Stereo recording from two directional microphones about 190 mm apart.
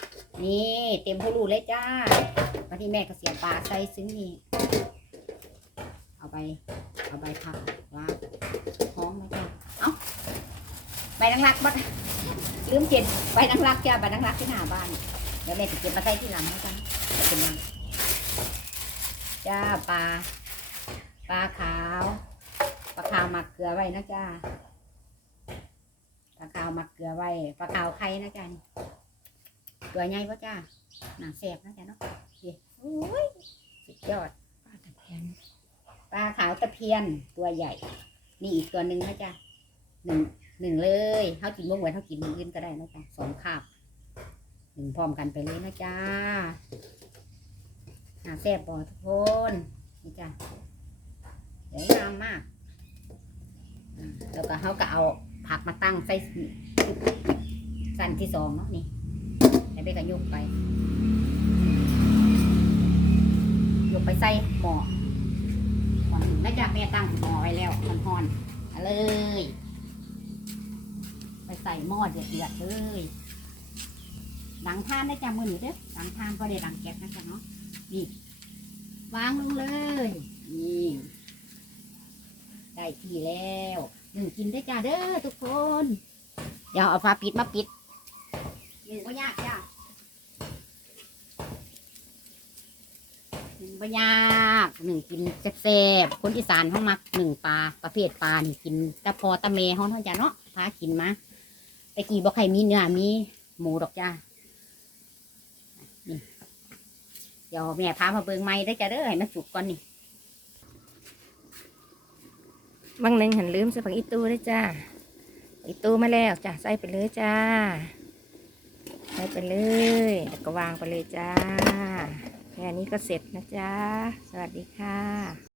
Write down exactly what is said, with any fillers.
นี่เต็มผู้รูเลยจ้าวันที่แม่ก็เสียปลาใส่ซึ้งนี่เอาไปเอาใบผักว่าหอมนะจ้าเอ้าใบนางรักบัดลืมเก็บใบนางรักจ้าใบนางรักที่หน้าบ้านเดี๋ยวแม่จะเก็บมาใส่ที่หลังนะจ้าจะเป็นยังจ้าปลาปลาขาวปลาขาวหมักเกลือไว้นะจ้าปลาขาวหมักเกลือไว้ปลาขาวไข่นะจ้านี่เกลือใหญ่ป่ะจ้าหนังแสบนะจ้าเนาะโอ้ยสุดยอดปลาตะเพียนปลาขาวตะเพียนตัวใหญ่นี่อีกตัวหนึ่งนะจ้าหนึ่งหนึ่งเลยเขากินมุ้งไว้เขากินยืนก็ได้นะจ้าสองคาบหนึ่งพร้อมกันไปเลยนะจ้าหนังแสบบ่ทุกคนนี่จ้าสวยงามมากแล้วก็เขาก็เอาผักมาตั้งใส่สั้นที่สองเนาะนี่แล้วไปก็ยกไปยกไปใส่หม้อก่อนน่าจะแม่ตั้งหม้อไว้แล้วห่อนๆเอาเลยไปใส่หม้อเดือดๆเลยหลังทานได้จ้ามือหนูเด้อหลังทานก็ได้หลังแก๊สนะจ๊ะเนาะนี่วางลงเลยนี่ได้ที่แล้วหนึ่งกินได้จ้าเด้อทุกคนเดี๋ยวเอาฝาปิดมาปิดหนึ่งก็ยากจ้าหนึ่งก็ยากหนึ่งกินแซ่บๆคนอีสานเขามักหนึ่งปลาประเภทปลานี่กินแต่พอตะเมเขาเท่าจ้าเนาะพากินมาตะกี้บอกใครมีเนื้อมีหมูดอกจ้านี่เดี๋ยวแม่พามาเบิ่งไม้ได้จ้าเด้อให้มันสุกก่อนนี่บางหนึ่งหันลืมใส่ผักอีตูได้จ้าอีตูมาแล้วจ้าใส่ไปเลยจ้าใส่ไปเลยแล้วก็วางไปเลยจ้าแค่นี้ก็เสร็จนะจ้าสวัสดีค่ะ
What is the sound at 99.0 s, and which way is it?
A woman's voice, 30° left (ahead or behind).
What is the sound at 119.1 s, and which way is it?
Speech, 5° left (ahead or behind).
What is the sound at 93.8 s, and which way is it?
Speech, 30° right (ahead or behind).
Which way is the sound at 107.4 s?
15° left (ahead or behind).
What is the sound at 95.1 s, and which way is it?
Speech, 20° left (ahead or behind).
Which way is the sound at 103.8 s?
15° left (ahead or behind).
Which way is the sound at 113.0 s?
10° right (ahead or behind).